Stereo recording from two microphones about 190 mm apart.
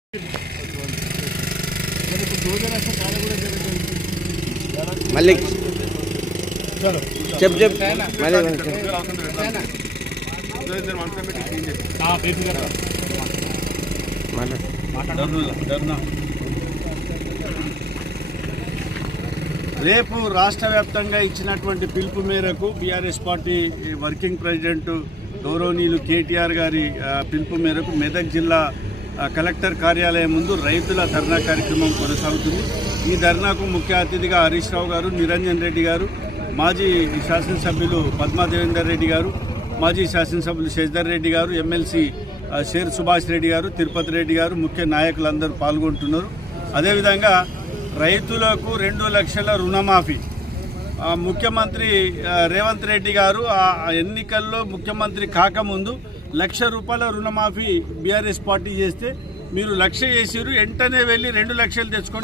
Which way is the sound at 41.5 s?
20° right (ahead or behind).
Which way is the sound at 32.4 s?
20° right (ahead or behind).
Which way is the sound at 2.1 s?
50° right (ahead or behind).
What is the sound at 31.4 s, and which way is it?
Speech, 45° right (ahead or behind).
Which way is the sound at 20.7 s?
20° right (ahead or behind).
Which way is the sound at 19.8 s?
20° right (ahead or behind).